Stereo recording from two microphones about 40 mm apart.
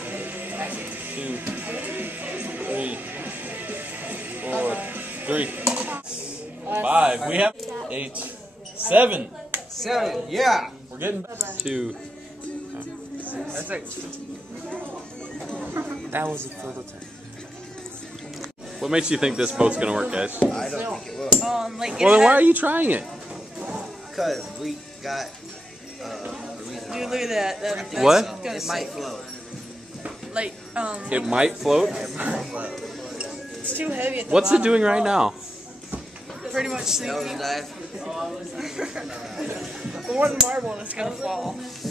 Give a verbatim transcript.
two, three, four, three, five. We have eight, seven. Seven, yeah. We're getting two. That's like that was a total time. What makes you think this boat's gonna work, guys? I don't think it will. Um, like well, then why are you trying it? Because we got uh, a reason. Dude, look at that. that that's what? It sink. Might float. Like, um. It might float? It might float. It's too heavy at the What's bottom. It doing right now? Pretty much sinking. One marble and it's gonna fall.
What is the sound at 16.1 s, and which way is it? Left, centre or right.
Speech, right.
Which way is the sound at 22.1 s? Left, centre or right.
Right.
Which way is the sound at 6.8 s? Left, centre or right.
Right.